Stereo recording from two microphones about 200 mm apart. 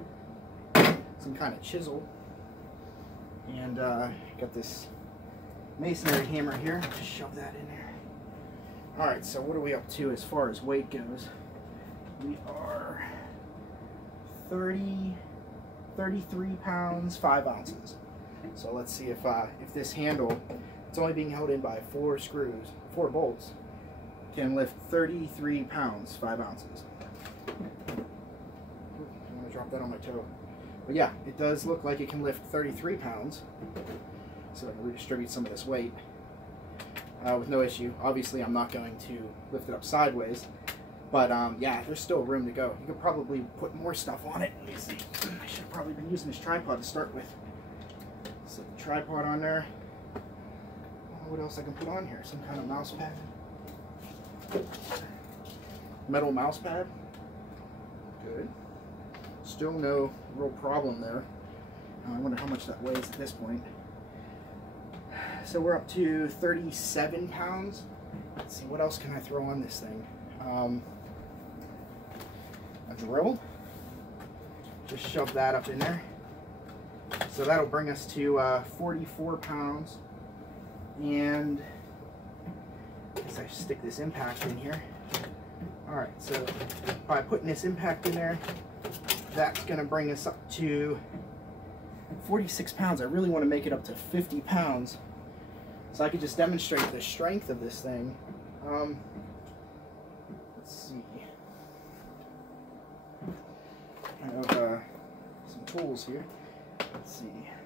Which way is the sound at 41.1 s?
25° left (ahead or behind).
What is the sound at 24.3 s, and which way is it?
Speech, 20° left (ahead or behind).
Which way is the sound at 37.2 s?
25° left (ahead or behind).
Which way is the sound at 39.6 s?
25° left (ahead or behind).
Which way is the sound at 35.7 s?
35° left (ahead or behind).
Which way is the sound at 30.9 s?
25° left (ahead or behind).